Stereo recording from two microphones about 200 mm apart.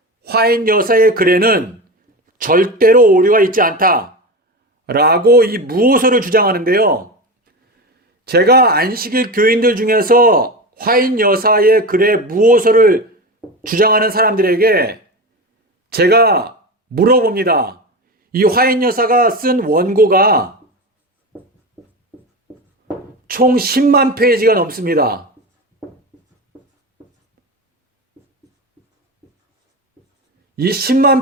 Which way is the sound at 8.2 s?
50° right (ahead or behind).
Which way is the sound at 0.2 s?
50° right (ahead or behind).